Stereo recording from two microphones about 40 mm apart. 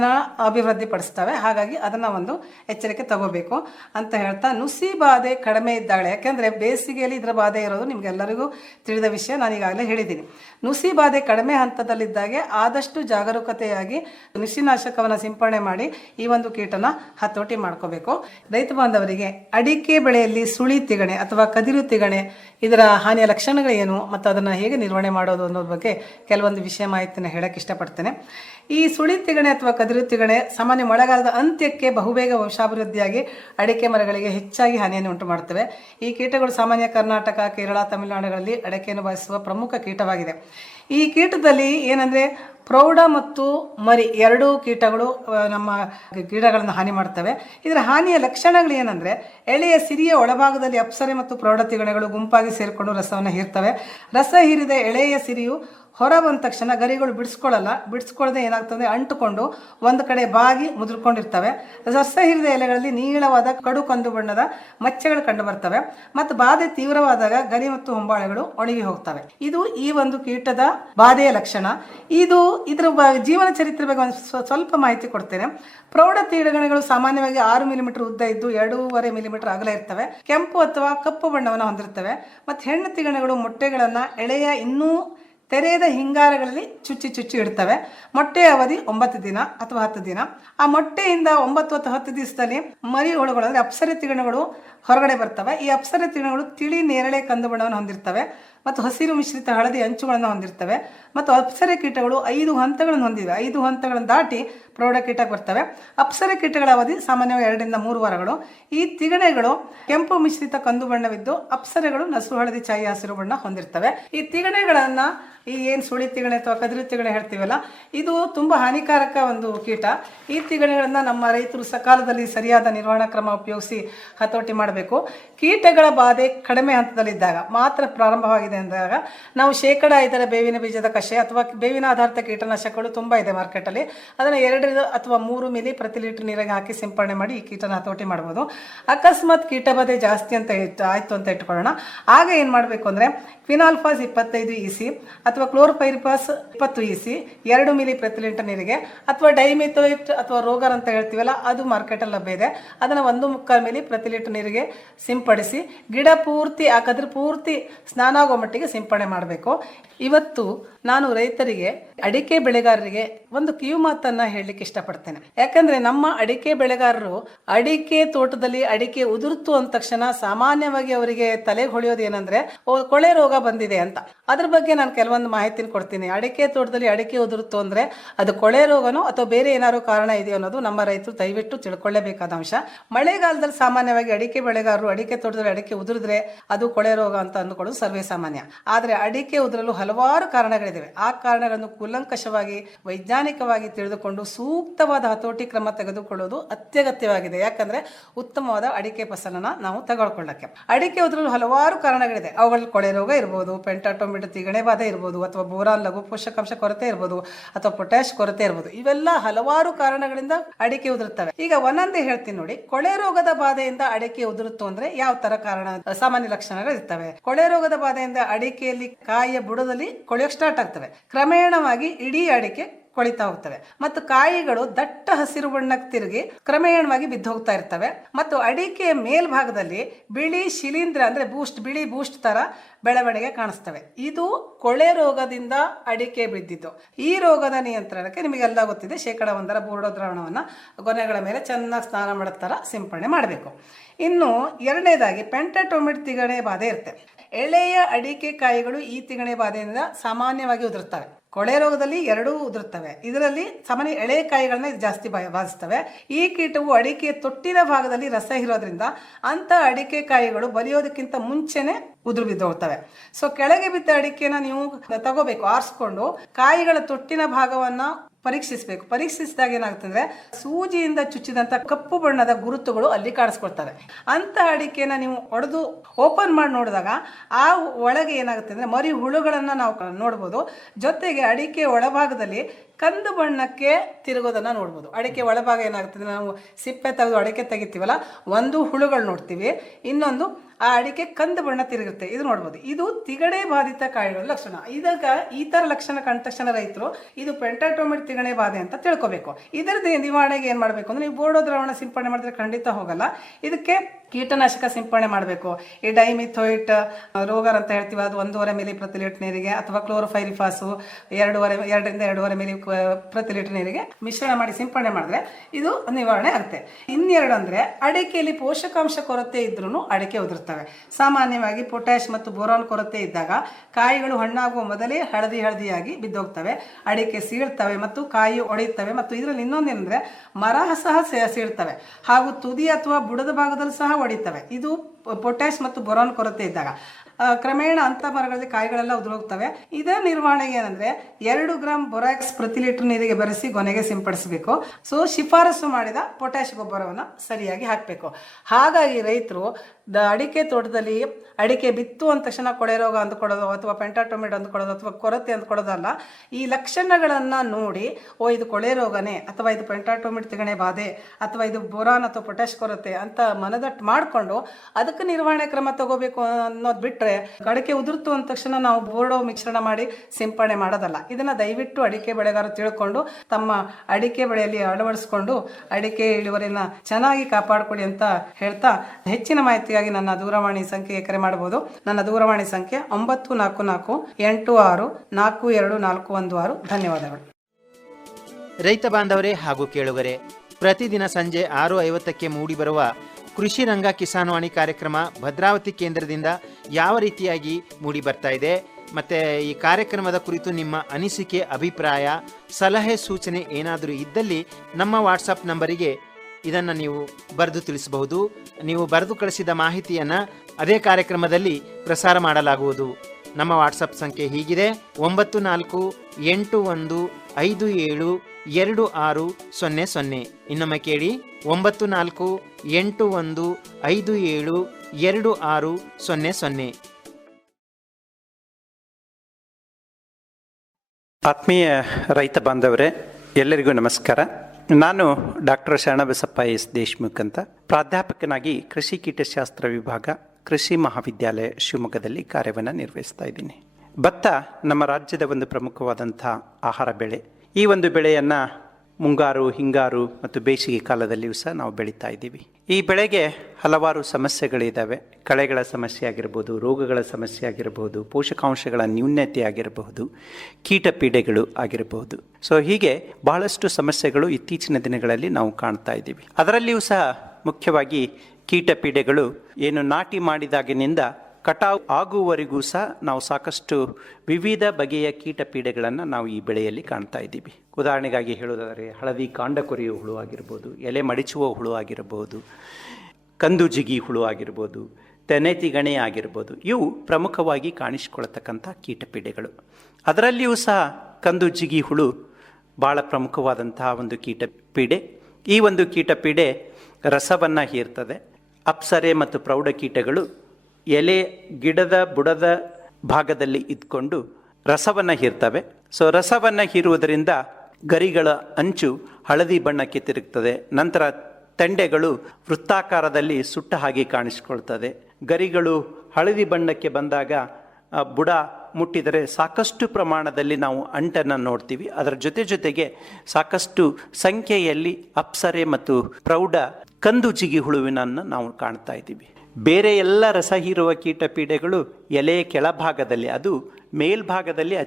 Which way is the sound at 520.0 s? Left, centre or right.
Centre.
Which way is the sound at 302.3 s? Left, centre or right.
Left.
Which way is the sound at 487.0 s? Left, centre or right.
Centre.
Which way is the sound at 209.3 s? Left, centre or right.
Centre.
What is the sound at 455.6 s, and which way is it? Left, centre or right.
A man's voice, left.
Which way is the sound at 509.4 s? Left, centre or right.
Centre.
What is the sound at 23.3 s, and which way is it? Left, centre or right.
Speech, centre.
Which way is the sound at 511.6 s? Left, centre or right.
Centre.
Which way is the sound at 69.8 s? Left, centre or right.
Left.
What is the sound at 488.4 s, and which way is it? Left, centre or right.
A man's voice, centre.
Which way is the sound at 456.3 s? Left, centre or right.
Left.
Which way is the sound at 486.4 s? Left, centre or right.
Left.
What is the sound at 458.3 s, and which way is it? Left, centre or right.
Speech, centre.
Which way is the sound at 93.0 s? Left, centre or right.
Centre.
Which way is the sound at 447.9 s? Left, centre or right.
Centre.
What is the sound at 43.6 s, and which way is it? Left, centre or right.
Speech, centre.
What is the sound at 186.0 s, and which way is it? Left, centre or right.
Speech, centre.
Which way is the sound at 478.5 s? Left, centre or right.
Left.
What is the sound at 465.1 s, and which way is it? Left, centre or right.
A man's voice, centre.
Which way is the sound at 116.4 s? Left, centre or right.
Left.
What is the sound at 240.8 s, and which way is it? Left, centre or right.
A woman's voice, centre.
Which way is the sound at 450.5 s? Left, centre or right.
Centre.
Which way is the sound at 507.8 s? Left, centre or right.
Centre.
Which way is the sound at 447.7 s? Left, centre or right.
Left.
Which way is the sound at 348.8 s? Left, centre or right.
Left.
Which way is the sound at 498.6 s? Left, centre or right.
Centre.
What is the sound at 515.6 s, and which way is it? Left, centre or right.
A man's voice, left.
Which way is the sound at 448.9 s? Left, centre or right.
Left.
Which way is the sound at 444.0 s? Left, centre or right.
Centre.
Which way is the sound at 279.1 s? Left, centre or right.
Centre.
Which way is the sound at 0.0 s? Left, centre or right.
Centre.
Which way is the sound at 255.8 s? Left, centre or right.
Centre.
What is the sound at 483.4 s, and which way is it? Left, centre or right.
A man's voice, centre.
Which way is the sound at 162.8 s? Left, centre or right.
Left.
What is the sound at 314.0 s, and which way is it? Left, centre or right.
Speech, left.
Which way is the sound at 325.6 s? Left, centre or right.
Centre.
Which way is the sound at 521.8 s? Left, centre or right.
Centre.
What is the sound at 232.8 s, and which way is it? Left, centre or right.
A woman's voice, centre.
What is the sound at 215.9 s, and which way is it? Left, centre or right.
A woman's voice, centre.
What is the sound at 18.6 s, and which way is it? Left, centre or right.
A woman's voice, centre.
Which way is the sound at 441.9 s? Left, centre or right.
Centre.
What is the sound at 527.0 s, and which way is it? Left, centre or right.
A man's voice, centre.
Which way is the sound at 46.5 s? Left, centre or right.
Centre.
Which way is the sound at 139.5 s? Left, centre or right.
Left.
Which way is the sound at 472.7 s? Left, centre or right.
Centre.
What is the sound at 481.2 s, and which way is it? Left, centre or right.
Speech, centre.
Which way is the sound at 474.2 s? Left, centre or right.
Left.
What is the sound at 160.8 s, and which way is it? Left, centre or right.
Speech, centre.